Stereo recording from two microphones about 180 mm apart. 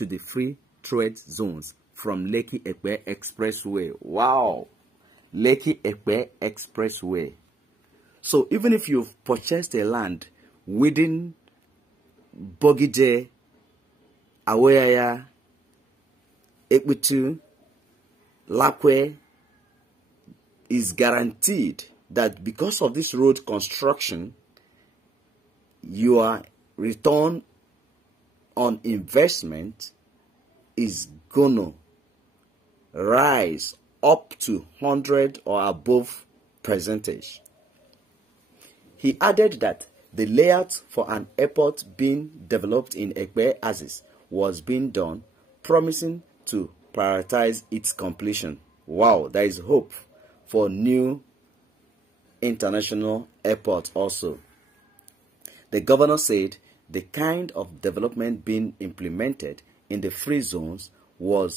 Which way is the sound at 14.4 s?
15° right (ahead or behind).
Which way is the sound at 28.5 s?
15° right (ahead or behind).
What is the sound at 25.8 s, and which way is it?
Speech, 15° right (ahead or behind).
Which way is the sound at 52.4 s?
10° right (ahead or behind).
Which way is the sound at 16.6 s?
15° right (ahead or behind).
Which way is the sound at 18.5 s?
15° right (ahead or behind).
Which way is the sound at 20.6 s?
10° right (ahead or behind).